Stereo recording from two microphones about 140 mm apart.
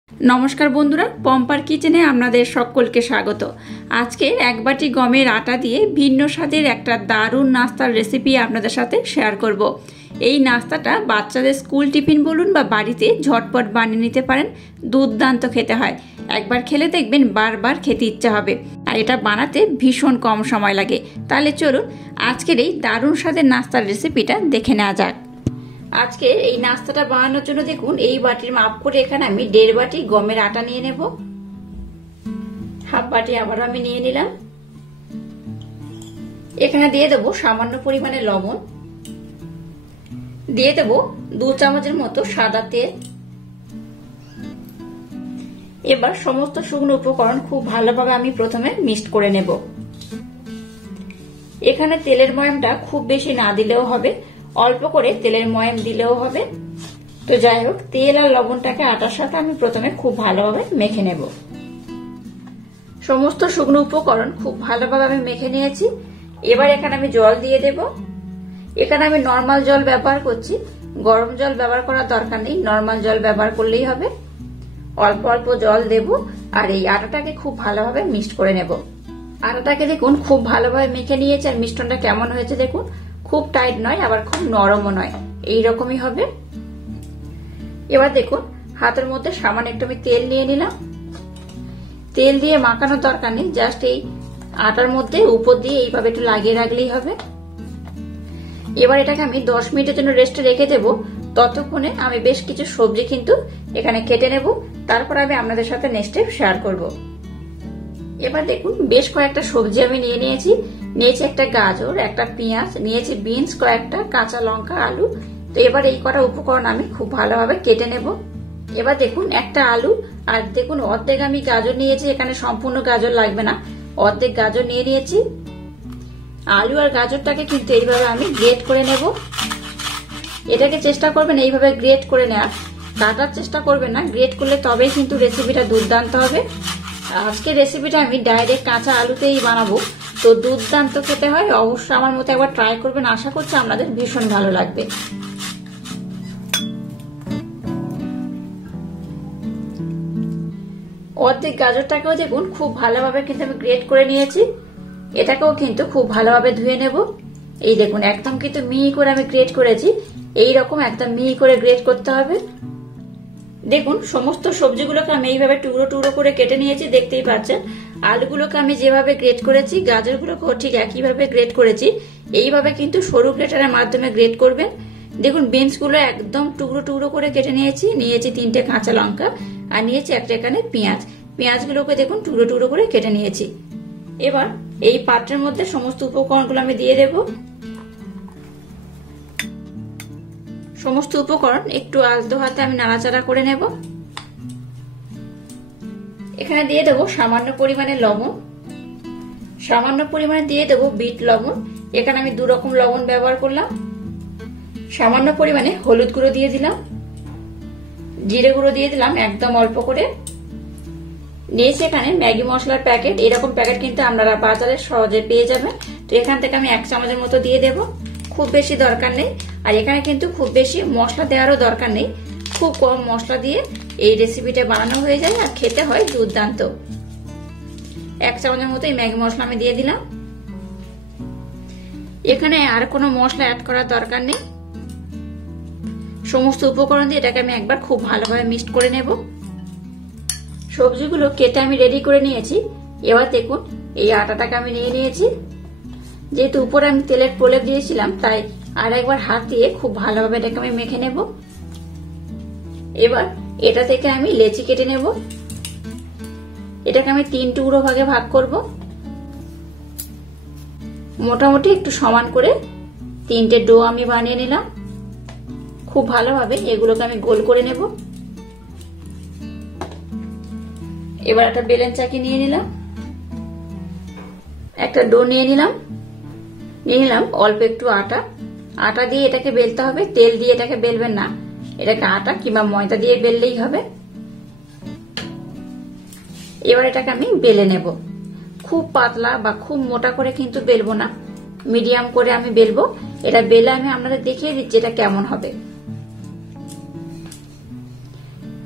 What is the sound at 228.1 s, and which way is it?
Speech, 90° right.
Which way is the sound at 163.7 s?
55° right (ahead or behind).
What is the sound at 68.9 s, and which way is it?
A woman's voice, 20° right (ahead or behind).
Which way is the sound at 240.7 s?
40° right (ahead or behind).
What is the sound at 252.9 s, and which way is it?
A woman's voice, 30° right (ahead or behind).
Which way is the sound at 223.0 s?
90° right.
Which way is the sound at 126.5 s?
40° right (ahead or behind).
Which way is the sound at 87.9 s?
20° right (ahead or behind).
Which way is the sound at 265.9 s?
40° right (ahead or behind).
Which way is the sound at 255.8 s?
Centre (ahead or behind).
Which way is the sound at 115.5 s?
25° right (ahead or behind).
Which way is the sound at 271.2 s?
45° left (ahead or behind).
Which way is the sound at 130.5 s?
30° right (ahead or behind).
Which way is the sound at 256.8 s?
35° right (ahead or behind).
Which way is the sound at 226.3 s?
90° right.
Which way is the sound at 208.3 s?
60° right (ahead or behind).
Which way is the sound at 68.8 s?
20° right (ahead or behind).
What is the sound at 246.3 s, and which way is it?
A woman's voice, 30° right (ahead or behind).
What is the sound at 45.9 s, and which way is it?
Speech, 55° left (ahead or behind).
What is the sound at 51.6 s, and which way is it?
A woman's voice, 50° left (ahead or behind).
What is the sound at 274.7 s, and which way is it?
A woman's voice, 25° right (ahead or behind).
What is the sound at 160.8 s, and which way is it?
A woman's voice, 30° right (ahead or behind).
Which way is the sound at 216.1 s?
55° right (ahead or behind).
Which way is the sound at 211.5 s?
40° right (ahead or behind).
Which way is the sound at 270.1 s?
Centre (ahead or behind).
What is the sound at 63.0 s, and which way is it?
A woman's voice, 35° right (ahead or behind).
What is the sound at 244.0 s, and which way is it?
Speech, 25° right (ahead or behind).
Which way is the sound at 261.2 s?
40° right (ahead or behind).